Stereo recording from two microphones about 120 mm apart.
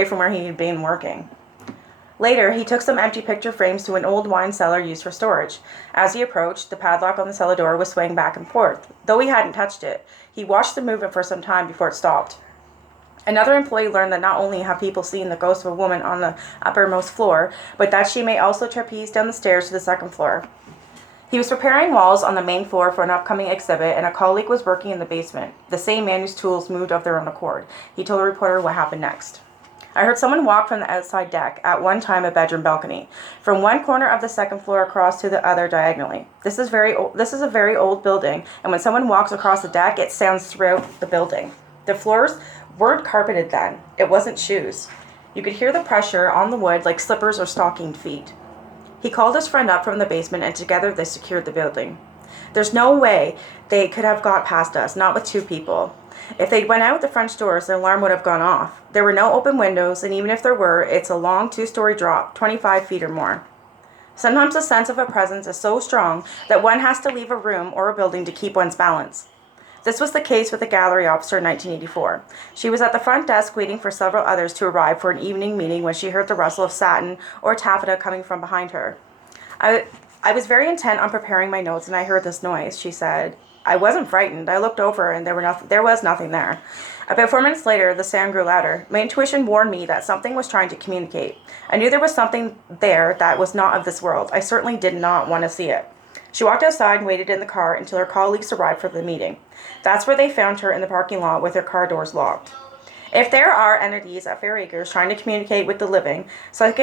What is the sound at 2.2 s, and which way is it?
Speech, 25° left (ahead or behind).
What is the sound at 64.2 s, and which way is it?
A woman's voice, 30° left (ahead or behind).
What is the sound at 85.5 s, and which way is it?
Speech, 30° left (ahead or behind).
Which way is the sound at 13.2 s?
30° left (ahead or behind).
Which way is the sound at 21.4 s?
25° left (ahead or behind).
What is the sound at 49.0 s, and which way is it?
A woman's voice, 30° left (ahead or behind).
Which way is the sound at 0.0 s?
30° left (ahead or behind).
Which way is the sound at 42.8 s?
25° left (ahead or behind).